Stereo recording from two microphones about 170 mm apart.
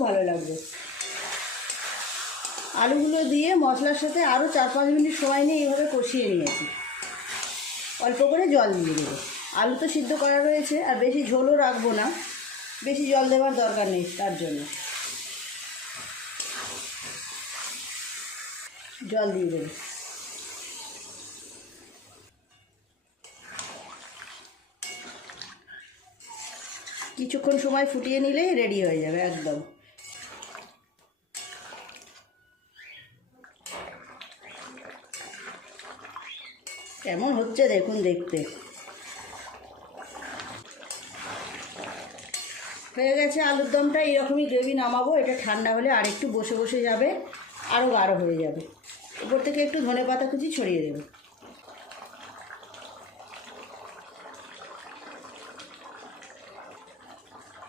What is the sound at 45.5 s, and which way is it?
A woman's voice, 55° left (ahead or behind).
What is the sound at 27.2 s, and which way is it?
Speech, 55° left (ahead or behind).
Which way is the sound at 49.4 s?
50° left (ahead or behind).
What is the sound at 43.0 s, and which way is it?
A woman's voice, 60° left (ahead or behind).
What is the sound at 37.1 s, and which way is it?
Speech, 50° left (ahead or behind).